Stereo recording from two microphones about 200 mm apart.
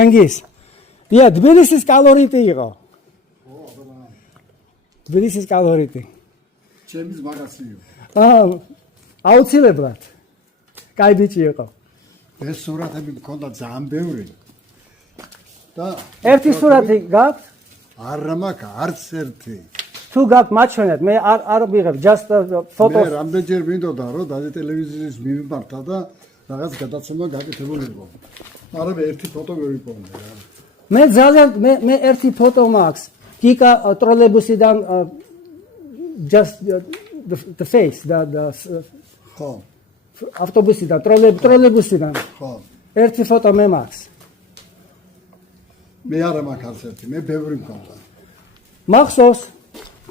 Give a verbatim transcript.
Cengiz, ja, თბილისის კალორიტი იყო. თბილისის კალორიტი. ჩემის მაგაციო. აა, აუცილებლად. კაი ბიჭი იყო. ეს სურათები მქონდა ძალიან ბევრი. და ერთი სურათი გაქვთ? არა მაქვს, არც ერთი. თუ გაქვთ მაჩვენეთ, მე არ არ ვიღებ, just photos. მე რამდენჯერ მინდოდა რომ და ტელევიზიის მიმართა და რაღაც გადაცემა გაკეთებული იყო. მაგრამ ერთი ფოტო ვერ ვიპოვე რა. მე ძალიან მე მე ერთი ფოტო მაქვს. კიკა ტროლეიბუსიდან just the the face the the ხო ავტობუსიდან ტროლეიბუსიდან ხო ერთი ფოტო მე მაქვს. მე არა მაქვს ერთი, მე ბევრი მქონდა. მახსოვს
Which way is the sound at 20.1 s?
15° right (ahead or behind).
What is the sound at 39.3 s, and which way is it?
Speech, 15° left (ahead or behind).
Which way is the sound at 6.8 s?
15° right (ahead or behind).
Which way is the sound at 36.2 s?
45° left (ahead or behind).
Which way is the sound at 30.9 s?
40° left (ahead or behind).